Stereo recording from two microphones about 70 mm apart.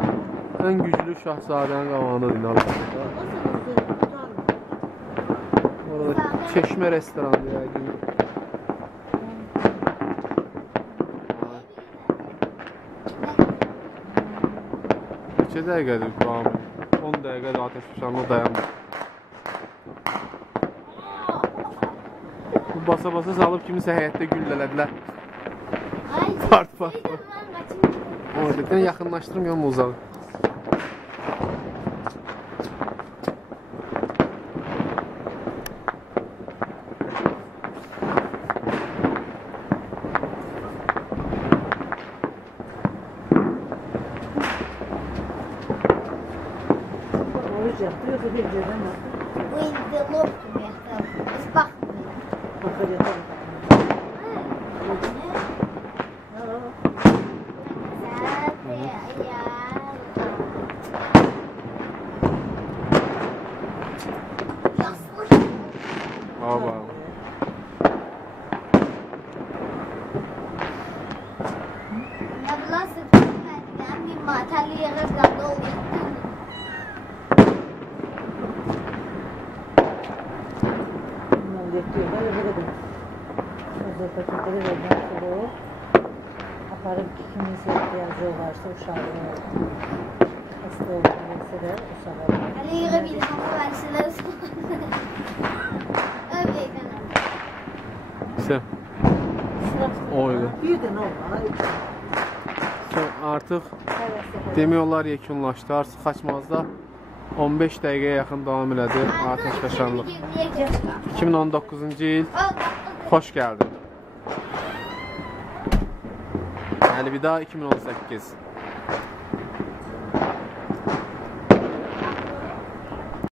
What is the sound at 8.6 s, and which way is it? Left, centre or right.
Fireworks, centre.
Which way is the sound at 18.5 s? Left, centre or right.
Right.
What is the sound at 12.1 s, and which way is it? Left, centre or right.
Fireworks, left.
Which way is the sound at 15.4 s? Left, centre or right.
Centre.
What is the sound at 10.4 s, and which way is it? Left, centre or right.
Fireworks, left.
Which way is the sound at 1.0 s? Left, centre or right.
Right.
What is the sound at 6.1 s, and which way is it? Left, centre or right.
Speech, right.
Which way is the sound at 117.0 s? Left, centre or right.
Centre.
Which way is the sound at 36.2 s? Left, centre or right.
Right.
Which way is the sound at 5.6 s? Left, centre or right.
Right.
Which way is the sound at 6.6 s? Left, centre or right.
Centre.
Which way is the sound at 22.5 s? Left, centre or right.
Centre.